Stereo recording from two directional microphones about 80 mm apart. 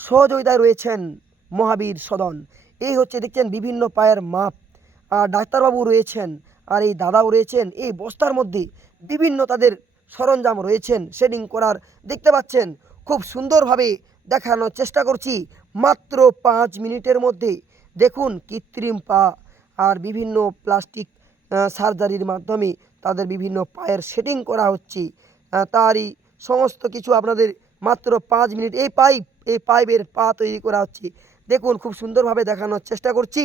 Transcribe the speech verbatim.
সহযোগিতায় রয়েছেন মহাবীর সদন। এই হচ্ছে দেখছেন বিভিন্ন পায়ের মাপ, আর ডাক্তারবাবু রয়েছেন, আর এই দাদাও রয়েছেন। এই বস্তার মধ্যে বিভিন্ন তাদের সরঞ্জাম রয়েছেন শেডিং করার। দেখতে পাচ্ছেন খুব সুন্দরভাবে দেখানোর চেষ্টা করছি মাত্র পাঁচ মিনিটের মধ্যে। দেখুন কৃত্রিম পা আর বিভিন্ন প্লাস্টিক সার্জারির মাধ্যমে তাদের বিভিন্ন পায়ের শেডিং করা হচ্ছে। তারই সমস্ত কিছু আপনাদের মাত্র পাঁচ মিনিট। এই পাইপ এই পাইপের পা তৈরি করা হচ্ছে। দেখুন খুব সুন্দরভাবে দেখানোর চেষ্টা করছি।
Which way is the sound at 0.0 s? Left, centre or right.
Right.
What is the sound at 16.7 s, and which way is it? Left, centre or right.
A man's voice, right.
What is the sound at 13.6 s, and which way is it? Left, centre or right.
A man's voice, right.